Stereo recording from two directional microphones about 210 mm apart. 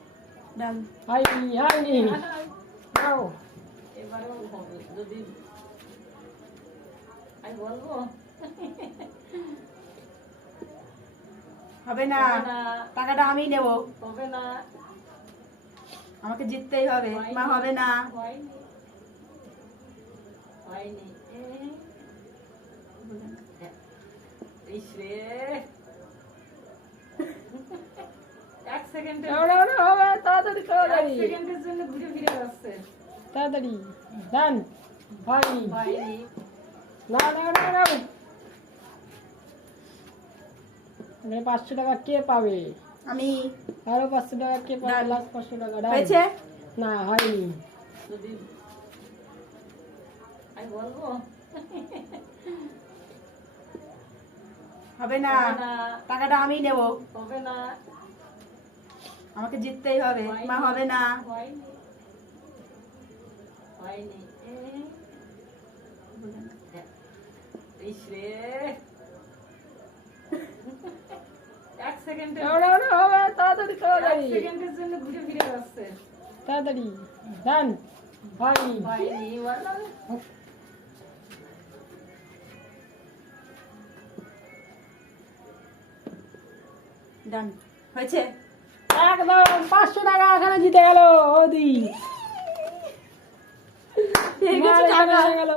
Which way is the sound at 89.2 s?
30° left (ahead or behind).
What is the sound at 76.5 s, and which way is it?
Speech, 35° left (ahead or behind).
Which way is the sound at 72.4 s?
30° left (ahead or behind).